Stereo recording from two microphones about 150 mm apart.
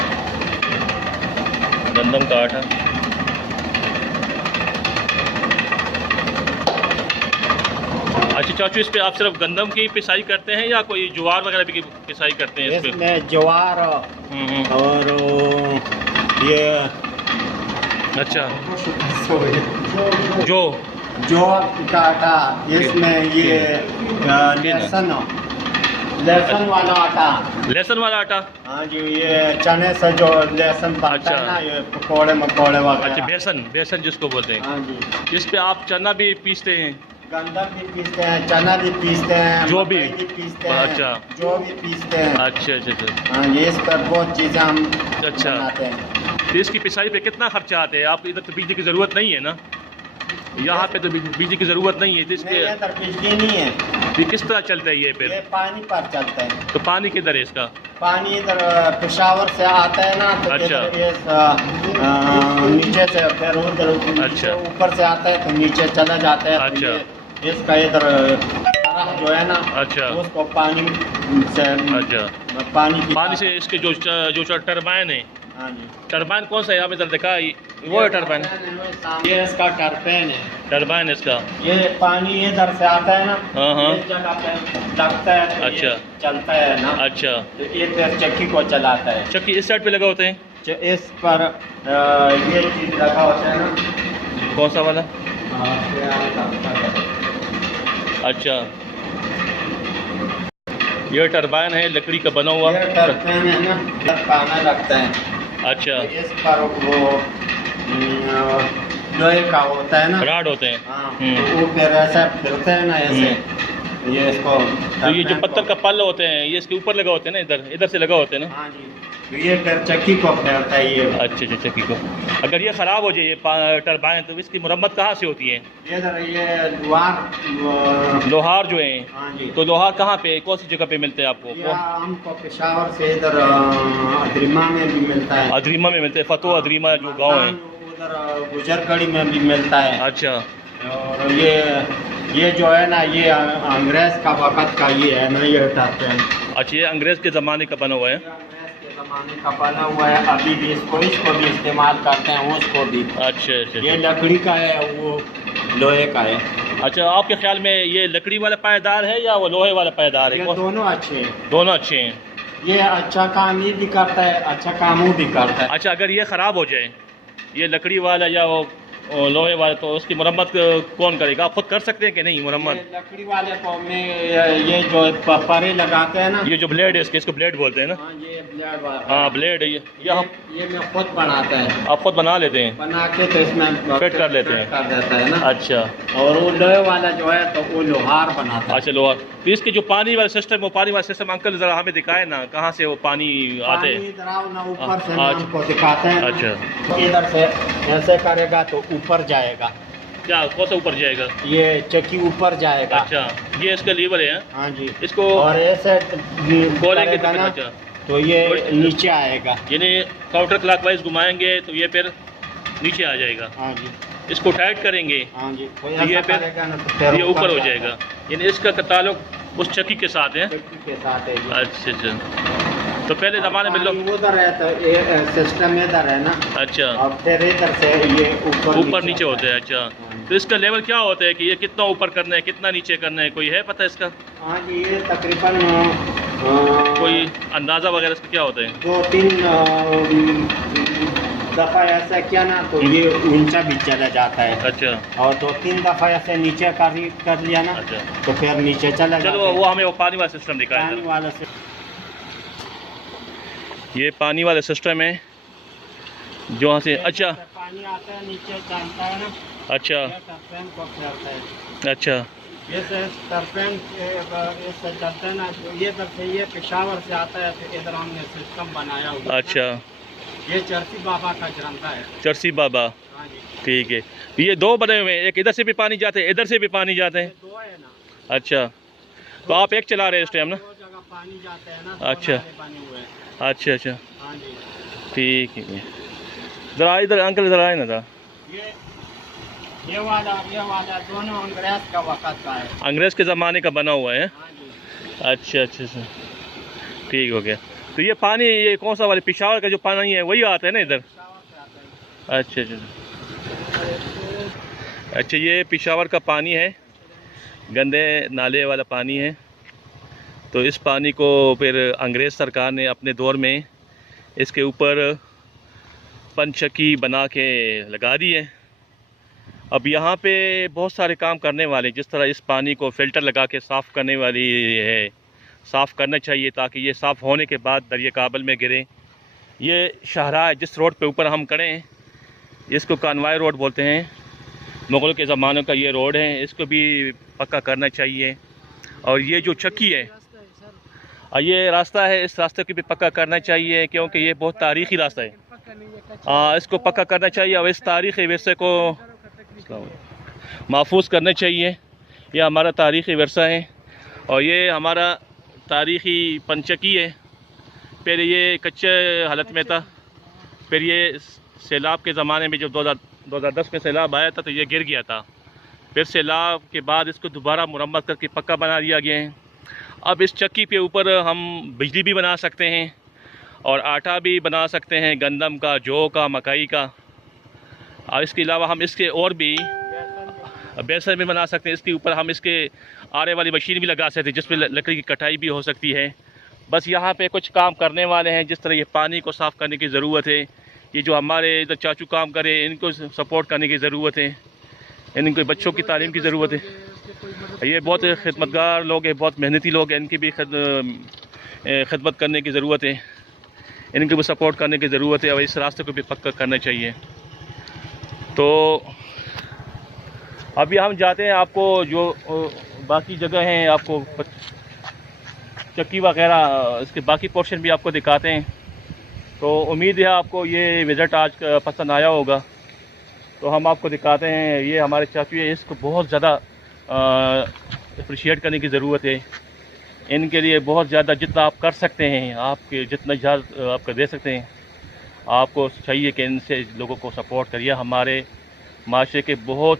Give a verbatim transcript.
दमदम काठ है। अच्छा चाचू, इस पे आप सिर्फ गंदम की पिसाई करते हैं या कोई ज्वार वगैरह भी की पिसाई करते हैं? इस पे ज्वार और ये अच्छा जो जो का आटा, इसमें ये लहसुन लहसुन वाला आटा लहसुन वाला आटा हाँ जी, ये चने से जो लहसुन बनता है ना, ये पकौड़े मकौड़े वगैरह। अच्छा, बेसन बेसन जिसको बोलते हैं। हाँ जी। इस पे आप चना भी पीसते हैं? गंदम भी पीसते हैं, चना भी पीसते हैं, जो भी पीसते हैं। अच्छा, जो भी पीसते हैं। अच्छा अच्छा अच्छा हाँ, ये इस पर बहुत चीज़ें हम अच्छा बनाते हैं। तो इसकी पिसाई पे कितना खर्चा आता है? आप इधर तो बिजली की ज़रूरत नहीं है ना, यहाँ पे तो बिजली की ज़रूरत नहीं है, तो इसके अंदर बिजली नहीं है। तो किस तरह चलता है ये? फिर ये पानी पर चलता है। तो पानी किधर है इसका? पानी इधर पेशावर से आता है ना, तो अच्छा ये नीचे से फिर उधर अच्छा ऊपर से आता है तो नीचे चला जाता है। अच्छा, तो इसका इधर जो है ना, अच्छा उसको पानी से अच्छा पानी पानी से इसके जो जो टरबाइन है। हाँ जी। टरबाइन कौन सा है? आप इधर देखा, वो है टरबाइन। ये इसका टरबाइन है। टरबाइन इसका ये पानी इधर से आता है ना, हाँ इस जगह पे लगता है तो अच्छा चलता है ना। अच्छा, तो ये फिर चक्की को चलाता है। चक्की इस साइड पे लगा होते हैं? इस पर ये चीज लगा होता है ना। कौन सा वाला? अच्छा, ये टरबाइन है, लकड़ी का बना हुआ टरबाइन है ना, पाना लगता है। अच्छा, तो इस पर वो लोहे का होता है ना, राड होते हैं। हाँ, तो वो फिर ऐसा फिरते हैं ना ऐसे, ये इसको तो ये जो पत्थर का पल्ले होते हैं ये इसके ऊपर लगा होते हैं ना, इधर इधर से लगा होते हैं ना। हाँ जी। तो ये फिर चक्की को फेरता है ये। अच्छा अच्छा, चक्की को। अगर ये ख़राब हो जाए ये टरबाइन, तो इसकी मुरम्मत कहाँ से होती है? ये ये लोहार लोहार जो है। हाँ जी। तो लोहार कहाँ पे, कौन सी जगह पे मिलते हैं आपको? हमको पेशावर से इधर अदरीमा में भी मिलता है। अदरीमा में मिलते हैं, फतो अदरीमा जो गाँव है उधर गुजरगढ़ी में भी मिलता है। अच्छा, और ये ये जो है ना, ये अंग्रेज का वक़्त का ये है ना, ये टरबाइन। अच्छा, ये अंग्रेज के ज़माने का बना हुआ है। का बना हुआ है, अभी भी इसको इसको भी इस्तेमाल करते हैं, उसको भी। अच्छा अच्छा, ये लकड़ी का है, वो लोहे का है। अच्छा, आपके ख्याल में ये लकड़ी वाला पायदार है या वो लोहे वाला पायदार है? ये दोनों अच्छे हैं। दोनों अच्छे हैं। ये अच्छा काम ये भी करता है, अच्छा काम वो भी करता है। अच्छा, अगर ये ख़राब हो जाए, ये लकड़ी वाला या वो लोहे वाला, तो उसकी मुरम्मत कौन करेगा? आप खुद कर सकते हैं कि नहीं मुरम्मत? लकड़ी वाले को में ये जो परे लगाते हैं ना, ये जो ब्लेड है इसके, इसको ब्लेड बोलते हैं ना। हाँ, ये ब्लेड वाला। हाँ, ब्लेड है ये। ये हम ये मैं खुद बनाते हैं। आप खुद बना लेते हैं? बना के तो इसमें फिट कर लेते हैं, कर देता है ना। अच्छा, और वो लोहे वाला जो है तो वो लोहार बनाता है। अच्छा, लोहार। तो इसके जो पानी वाला सिस्टम, वो पानी वाला सिस्टम अंकल जरा हमें दिखाए ना, कहाँ से वो पानी आते हैं? ऊपर से हमको दिखाते हैं। अच्छा, इधर से ऐसे करेगा तो ऊपर जाएगा। क्या, कौन सा ऊपर जाएगा? ये चक्की ऊपर जाएगा। अच्छा, ये इसका लीवर है। हाँ जी। इसको और ऐसे खोलेंगे तो अच्छा तो ये नीचे आएगा, यानी काउंटर क्लॉकवाइज घुमाएंगे तो ये फिर नीचे आ जाएगा। हाँ जी। इसको टाइट करेंगे। हाँ जी। तो ये फिर तो ये ऊपर हो जाएगा, यानी इसका ताल्लुक उस चक्की के साथ है। चक्की के साथ है। अच्छा अच्छा, तो पहले ज़माने में लोग उधर है तो ये सिस्टम इधर है ना। अच्छा, और फिर इधर से ये ऊपर ऊपर नीचे होते हैं। अच्छा, तो इसका लेवल क्या होता है कि ये कितना ऊपर करना है, कितना नीचे करना है, कोई है पता इसका? आज ये तकरीबन कोई अंदाज़ा वगैरह इसका क्या होता है? दो तीन दफ़ा ऐसा किया ना तो ये ऊंचा भी चला जाता है। अच्छा। और दो तीन दफ़ा ऐसे नीचे कर कर लिया ना। अच्छा। तो फिर नीचे चला जाता है। चलो वो हमें वो पानी वाला सिस्टम दिखाया। पानी वाला सिस्टम, ये पानी वाला सिस्टम है जो यहाँ से। अच्छा, पानी आता है नीचे जानता है ना। अच्छा। टरपैन को फैलता है। अच्छा। ये टरपैन इससे चलता है ना, ये तरफ ये पेशावर से आता है तो इधर हमने सिस्टम बनाया हुआ। अच्छा। ये चरसी बाबा का झरना है। चरसी बाबा। हाँ जी। ठीक है, ये दो बने हुए हैं, एक इधर से भी पानी जाते हैं, इधर से भी पानी जाते हैं। दो है ना। अच्छा, तो आप एक चला रहे हैं इस टाइम ना? दो जगह पानी जाते हैं ना। अच्छा अच्छा अच्छा। हाँ जी। ठीक है, जरा इधर अंकल इधर आए ना था। ये ये वाला ये वाला दोनों अंग्रेज का वक़्त का है, अंग्रेज के ज़माने का बना हुआ है। हाँ जी। अच्छा अच्छा अच्छा, ठीक हो गया। तो ये पानी ये कौन सा वाले पेशावर का जो पानी है वही आता है ना इधर? अच्छा अच्छा अच्छा, ये पेशावर का पानी है, गंदे नाले वाला पानी है। तो इस पानी को फिर अंग्रेज़ सरकार ने अपने दौर में इसके ऊपर पंचकी बना के लगा दी है। अब यहाँ पे बहुत सारे काम करने वाले, जिस तरह इस पानी को फ़िल्टर लगा के साफ़ करने वाली है, साफ़ करना चाहिए ताकि ये साफ़ होने के बाद दरिया काबल में गिरे। ये शाहराह जिस रोड पे ऊपर हम खड़े हैं इसको कानवाई रोड बोलते हैं, मुग़लों के ज़माने का ये रोड है, इसको भी पक्का करना चाहिए। और ये जो चक्की है, ये रास्ता है, इस रास्ते को भी पक्का करना चाहिए क्योंकि ये बहुत तारीख़ी रास्ता है। हाँ, इसको पक्का करना चाहिए और इस तारीख़ी विरसे को महफूज करना चाहिए। ये हमारा तारीख़ी विरसा है और ये हमारा तारीख़ी पंचकी है। फिर ये कच्चे हालत में था, फिर ये सैलाब के ज़माने में जब दो हज़ार दस में सैलाब आया था तो ये गिर गया था। फिर सैलाब के बाद इसको दोबारा मुरम्मत करके पक्का बना दिया गया है। अब इस चक्की के ऊपर हम बिजली भी बना सकते हैं और आटा भी बना सकते हैं, गंदम का, जौ का, मकई का। और इसके अलावा हम इसके और भी बेसन भी बना सकते हैं। इसके ऊपर हम इसके आरे वाली मशीन भी लगा सकते हैं जिसमें लकड़ी की कटाई भी हो सकती है। बस यहाँ पे कुछ काम करने वाले हैं, जिस तरह ये पानी को साफ़ करने की ज़रूरत है। ये जो हमारे इधर चाचू काम करे इनको सपोर्ट करने की ज़रूरत है, इनको बच्चों की तालीम की ज़रूरत है। ये बहुत खिदमतगार लोग हैं, बहुत मेहनती लोग हैं, इनकी भी खिदमत करने की ज़रूरत है, इनको भी सपोर्ट करने की ज़रूरत है और इस रास्ते को भी पक्का करना चाहिए। तो अभी हम जाते हैं, आपको जो बाकी जगह हैं, आपको चक्की वगैरह इसके बाकी पोर्शन भी आपको दिखाते हैं। तो उम्मीद है आपको ये विज़िट आज पसंद आया होगा। तो हम आपको दिखाते हैं, ये हमारे चाचू है, इसको बहुत ज़्यादा अप्रिशिएट करने की ज़रूरत है। इनके लिए बहुत ज़्यादा जितना आप कर सकते हैं, आपके जितना ज़्यादा आप दे सकते हैं, आपको चाहिए कि इनसे लोगों को सपोर्ट करिए। हमारे माशरे के बहुत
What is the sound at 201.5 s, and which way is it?
Speech, 40° right (ahead or behind).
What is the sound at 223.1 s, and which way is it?
Speech, 5° left (ahead or behind).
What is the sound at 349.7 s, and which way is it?
Speech, 5° left (ahead or behind).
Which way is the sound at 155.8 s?
45° left (ahead or behind).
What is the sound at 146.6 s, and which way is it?
A man's voice, 15° left (ahead or behind).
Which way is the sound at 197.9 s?
30° right (ahead or behind).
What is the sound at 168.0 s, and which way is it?
A man's voice, 30° left (ahead or behind).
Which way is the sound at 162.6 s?
30° left (ahead or behind).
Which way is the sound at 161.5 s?
10° left (ahead or behind).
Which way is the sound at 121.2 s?
15° left (ahead or behind).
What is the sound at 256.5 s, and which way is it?
Speech, 5° left (ahead or behind).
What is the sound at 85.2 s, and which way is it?
Speech, 5° left (ahead or behind).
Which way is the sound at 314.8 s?
15° right (ahead or behind).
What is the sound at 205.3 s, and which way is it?
Speech, 40° right (ahead or behind).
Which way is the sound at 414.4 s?
25° left (ahead or behind).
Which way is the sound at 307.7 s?
10° right (ahead or behind).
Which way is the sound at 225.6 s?
45° right (ahead or behind).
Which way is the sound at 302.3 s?
10° left (ahead or behind).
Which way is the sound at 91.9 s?
10° left (ahead or behind).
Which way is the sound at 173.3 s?
5° left (ahead or behind).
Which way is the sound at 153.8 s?
30° left (ahead or behind).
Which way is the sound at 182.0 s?
10° left (ahead or behind).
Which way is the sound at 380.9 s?
10° right (ahead or behind).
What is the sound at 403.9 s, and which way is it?
Speech, 20° left (ahead or behind).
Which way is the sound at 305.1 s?
5° left (ahead or behind).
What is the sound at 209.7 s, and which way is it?
Speech, 5° left (ahead or behind).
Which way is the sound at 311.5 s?
15° right (ahead or behind).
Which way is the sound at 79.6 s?
65° left (ahead or behind).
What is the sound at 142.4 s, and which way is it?
A man's voice, 5° right (ahead or behind).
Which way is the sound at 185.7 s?
30° left (ahead or behind).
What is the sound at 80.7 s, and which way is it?
Speech, 5° left (ahead or behind).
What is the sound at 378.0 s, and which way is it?
Speech, 10° left (ahead or behind).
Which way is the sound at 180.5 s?
30° left (ahead or behind).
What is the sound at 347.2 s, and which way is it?
Speech, 15° left (ahead or behind).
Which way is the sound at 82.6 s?
15° left (ahead or behind).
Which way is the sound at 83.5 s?
5° left (ahead or behind).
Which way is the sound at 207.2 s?
45° right (ahead or behind).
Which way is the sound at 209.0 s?
55° right (ahead or behind).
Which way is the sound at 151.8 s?
25° left (ahead or behind).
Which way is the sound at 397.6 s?
20° left (ahead or behind).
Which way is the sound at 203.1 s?
5° left (ahead or behind).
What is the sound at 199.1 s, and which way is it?
Speech, 45° right (ahead or behind).